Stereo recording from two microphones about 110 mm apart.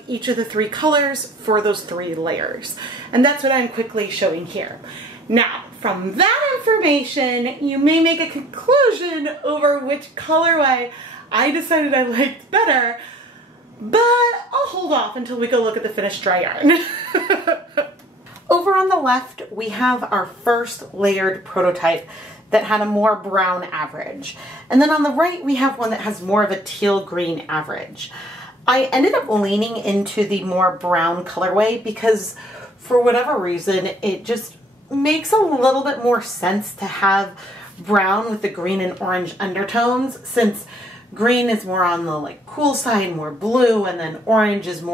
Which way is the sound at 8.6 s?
50° right (ahead or behind).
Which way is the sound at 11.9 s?
50° right (ahead or behind).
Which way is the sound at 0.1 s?
45° right (ahead or behind).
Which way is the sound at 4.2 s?
60° right (ahead or behind).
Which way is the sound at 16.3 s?
70° right (ahead or behind).